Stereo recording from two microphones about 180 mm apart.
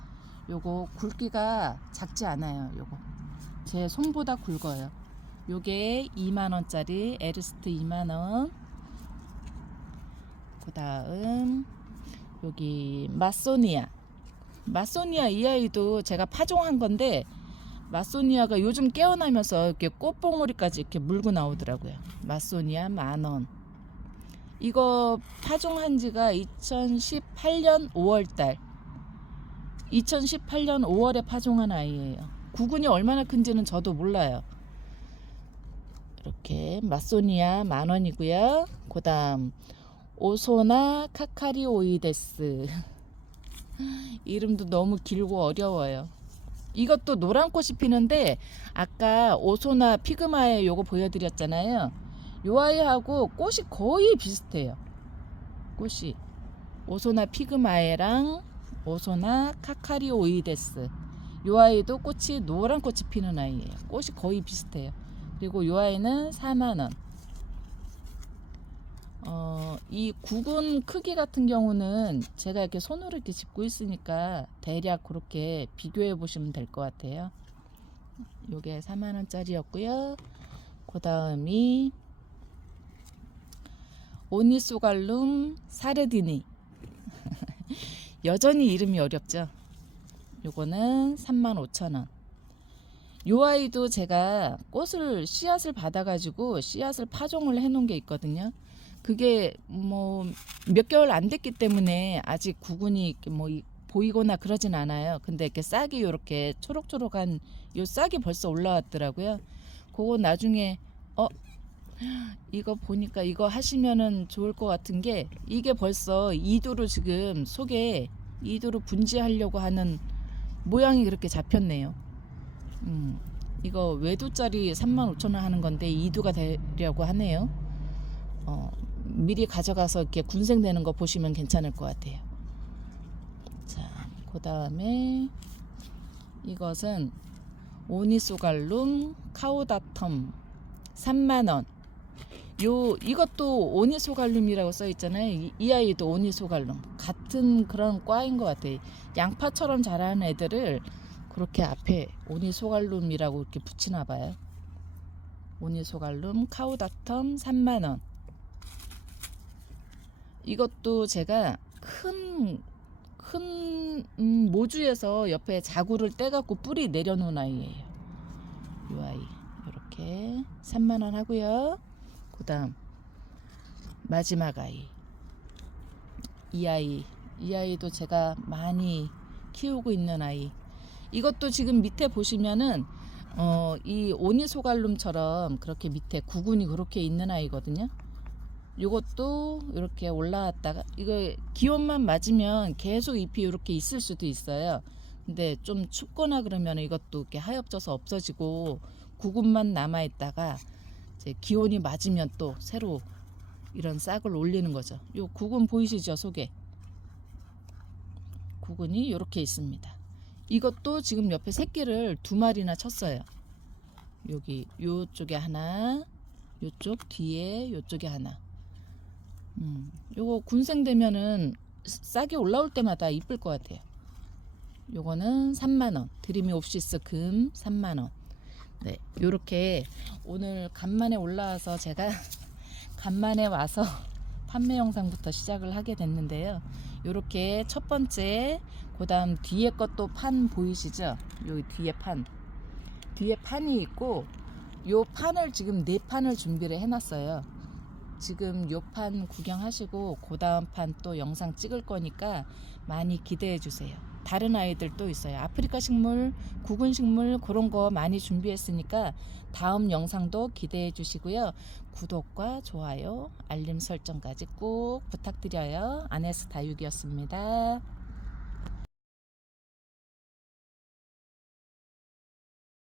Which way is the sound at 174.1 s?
55° right (ahead or behind).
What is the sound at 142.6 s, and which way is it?
Speech, 40° right (ahead or behind).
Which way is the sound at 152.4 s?
30° right (ahead or behind).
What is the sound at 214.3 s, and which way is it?
Speech, 35° right (ahead or behind).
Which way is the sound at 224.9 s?
30° right (ahead or behind).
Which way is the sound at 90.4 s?
30° right (ahead or behind).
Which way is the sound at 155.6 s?
25° right (ahead or behind).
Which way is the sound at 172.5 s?
55° right (ahead or behind).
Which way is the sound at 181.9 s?
35° right (ahead or behind).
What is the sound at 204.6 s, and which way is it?
Speech, 40° right (ahead or behind).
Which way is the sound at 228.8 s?
65° right (ahead or behind).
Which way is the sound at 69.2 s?
30° right (ahead or behind).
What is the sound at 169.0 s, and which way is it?
Speech, 35° right (ahead or behind).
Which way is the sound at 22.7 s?
40° right (ahead or behind).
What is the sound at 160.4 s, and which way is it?
A woman's voice, 40° right (ahead or behind).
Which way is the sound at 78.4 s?
35° right (ahead or behind).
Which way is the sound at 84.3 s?
30° right (ahead or behind).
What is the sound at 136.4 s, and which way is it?
Speech, 30° right (ahead or behind).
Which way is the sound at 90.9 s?
30° right (ahead or behind).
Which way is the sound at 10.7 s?
40° right (ahead or behind).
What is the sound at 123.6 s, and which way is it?
Speech, 35° right (ahead or behind).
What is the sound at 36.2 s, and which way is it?
Speech, 35° right (ahead or behind).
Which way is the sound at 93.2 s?
30° right (ahead or behind).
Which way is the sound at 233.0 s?
25° right (ahead or behind).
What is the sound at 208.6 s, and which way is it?
Speech, 30° right (ahead or behind).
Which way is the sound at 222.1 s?
30° right (ahead or behind).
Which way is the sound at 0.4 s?
25° right (ahead or behind).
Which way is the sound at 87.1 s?
35° right (ahead or behind).